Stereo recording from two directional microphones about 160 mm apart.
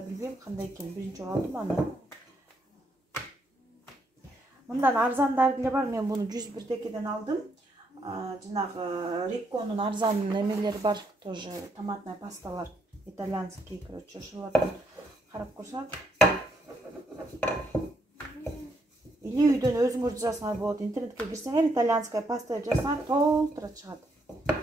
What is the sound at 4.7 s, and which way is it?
A woman's voice, 10° right (ahead or behind).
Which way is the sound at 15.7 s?
30° right (ahead or behind).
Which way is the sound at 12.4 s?
20° right (ahead or behind).